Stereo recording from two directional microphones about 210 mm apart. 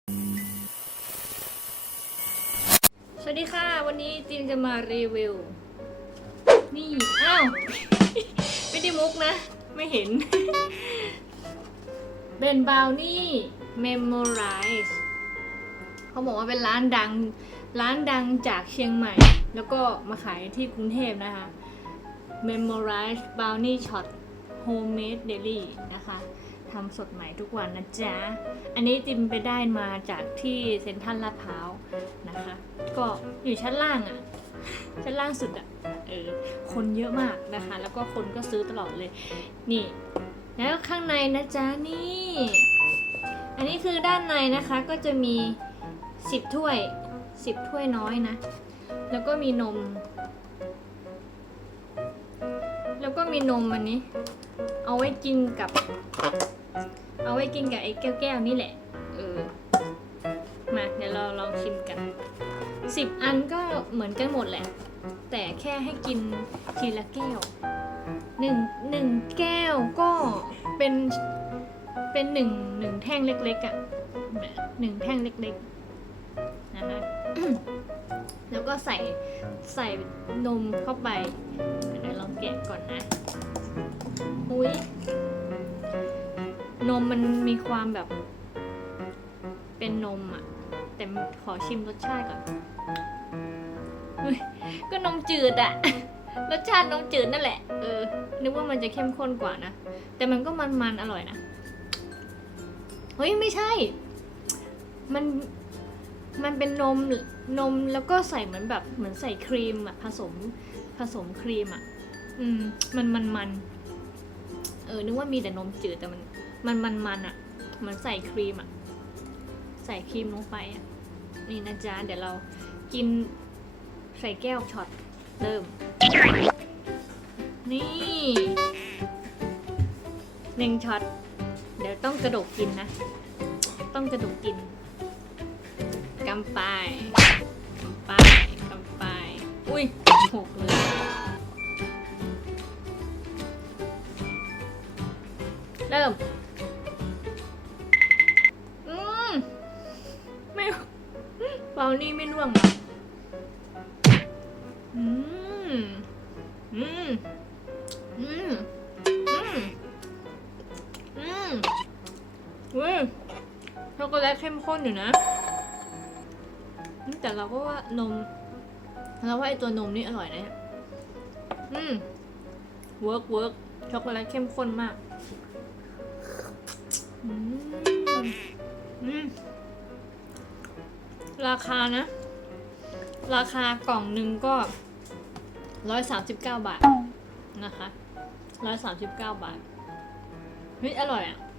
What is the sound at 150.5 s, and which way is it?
Music, 10° right (ahead or behind).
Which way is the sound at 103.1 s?
Centre (ahead or behind).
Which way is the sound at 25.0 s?
Centre (ahead or behind).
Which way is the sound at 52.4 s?
Centre (ahead or behind).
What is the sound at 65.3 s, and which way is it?
Speech, centre (ahead or behind).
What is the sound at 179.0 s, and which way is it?
A woman's voice, 5° right (ahead or behind).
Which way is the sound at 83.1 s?
25° left (ahead or behind).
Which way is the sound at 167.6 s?
Centre (ahead or behind).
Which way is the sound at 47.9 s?
Centre (ahead or behind).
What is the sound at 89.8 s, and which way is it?
A woman's voice, centre (ahead or behind).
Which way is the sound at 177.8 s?
Centre (ahead or behind).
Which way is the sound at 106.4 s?
5° right (ahead or behind).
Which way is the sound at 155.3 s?
5° right (ahead or behind).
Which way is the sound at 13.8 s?
Centre (ahead or behind).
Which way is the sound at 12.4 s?
15° right (ahead or behind).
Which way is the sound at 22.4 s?
5° left (ahead or behind).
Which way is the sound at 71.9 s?
Centre (ahead or behind).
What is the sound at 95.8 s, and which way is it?
A woman's voice, centre (ahead or behind).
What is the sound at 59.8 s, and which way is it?
Music, centre (ahead or behind).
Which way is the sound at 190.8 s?
5° left (ahead or behind).